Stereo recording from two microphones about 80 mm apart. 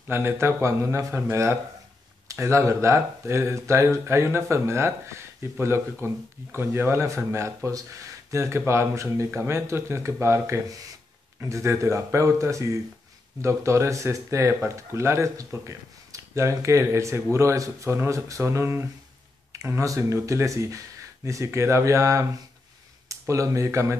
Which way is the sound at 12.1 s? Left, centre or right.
Right.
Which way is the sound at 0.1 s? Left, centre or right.
Right.